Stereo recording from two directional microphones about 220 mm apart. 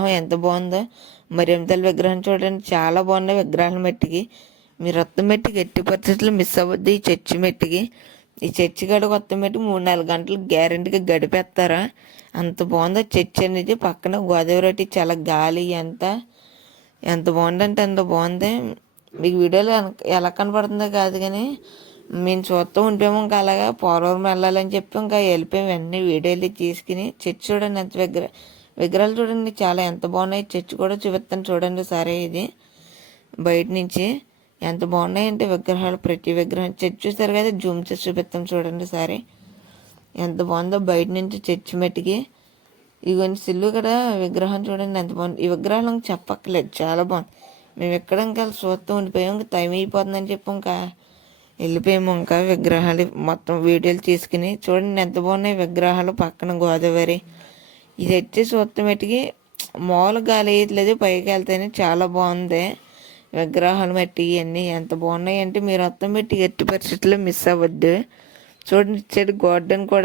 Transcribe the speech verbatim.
ఎంత బాగుందో. మరింతల విగ్రహం చూడండి, చాలా బాగున్నాయి విగ్రహాల మట్టికి. మీరు రొత్తం మట్టికి ఎట్టి పరిస్థితుల్లో మిస్ అవ్వద్దు. ఈ చర్చి మట్టికి ఈ చర్చి గడ కొత్త మట్టి మూడు నాలుగు గంటలు గ్యారెంటీగా గడిపేస్తారా, అంత బాగుందో చర్చి అనేది. పక్కన గోదావరి చాలా గాలి, ఎంత ఎంత బాగుందంటే అంత బాగుంది. మీకు వీడియోలో ఎలా కనపడుతుందో కాదు కానీ మేము చూస్తూ ఉండిపోయాము. ఇంకా అలాగా పోలవరం వెళ్ళాలని చెప్పి ఇంకా వెళ్ళిపోయాము. అన్నీ వీడియోలు తీసుకుని చర్చి చూడండి, ఎంత విగ్రహ విగ్రహాలు చూడండి చాలా ఎంత బాగున్నాయి. చర్చి కూడా చూపిస్తాను చూడండి సరే. ఇది బయట నుంచి ఎంత బాగున్నాయంటే విగ్రహాలు, ప్రతి విగ్రహం. చర్చి చూస్తారు కదా, జూమ్ చేసి చూపిస్తాం చూడండి సరే ఎంత బాగుందో బయట నుంచి చర్చి మట్టికి. ఇవన్నీ సిల్లు కూడా విగ్రహం చూడండి ఎంత బాగుంది. ఈ విగ్రహాలు చెప్పక్కర్లేదు, చాలా బాగుంది. మేము ఎక్కడ ఇంకా చూస్తూ ఉండిపోయాం. ఇంకా టైం అయిపోతుందని చెప్పి ఇంకా వెళ్ళిపోయాము. ఇంకా విగ్రహాలు మొత్తం వీడియోలు తీసుకుని చూడండి ఎంత బాగున్నాయి విగ్రహాలు. పక్కన గోదావరి. ఇది వచ్చి చూస్తాం మట్టికి మామూలు గాలి వేయట్లేదు, పైకి వెళ్తేనే చాలా బాగుంది. విగ్రహాలు మట్టి ఇవన్నీ ఎంత బాగున్నాయి అంటే మీరు మొత్తం మట్టి ఎట్టి పరిస్థితుల్లో మిస్ అవ్వద్దు. చూడండి ఇచ్చాడు గార్డెన్ కూడా.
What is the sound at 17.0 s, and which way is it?
Speech, 40° right (ahead or behind).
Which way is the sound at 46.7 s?
30° right (ahead or behind).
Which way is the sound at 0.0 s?
35° right (ahead or behind).